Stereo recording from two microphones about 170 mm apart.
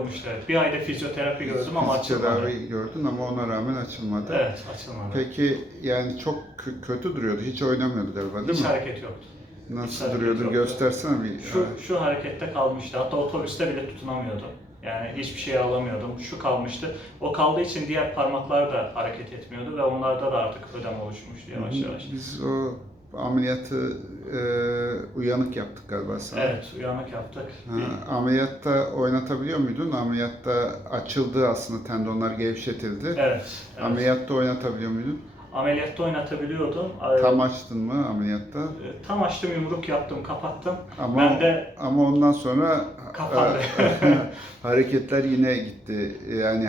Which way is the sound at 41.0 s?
15° right (ahead or behind).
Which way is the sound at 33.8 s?
10° right (ahead or behind).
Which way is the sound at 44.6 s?
15° right (ahead or behind).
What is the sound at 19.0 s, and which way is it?
Speech, 5° right (ahead or behind).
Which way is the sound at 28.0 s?
15° right (ahead or behind).